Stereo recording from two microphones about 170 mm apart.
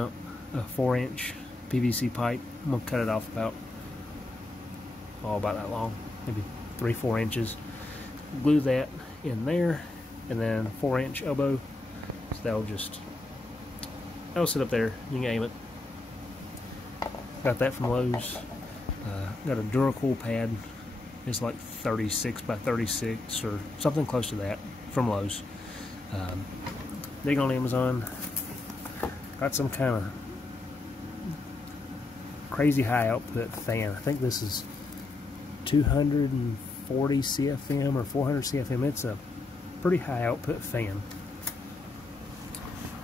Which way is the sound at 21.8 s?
Centre (ahead or behind).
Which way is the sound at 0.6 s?
5° left (ahead or behind).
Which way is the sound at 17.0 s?
10° left (ahead or behind).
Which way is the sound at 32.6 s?
10° left (ahead or behind).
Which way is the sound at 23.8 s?
5° left (ahead or behind).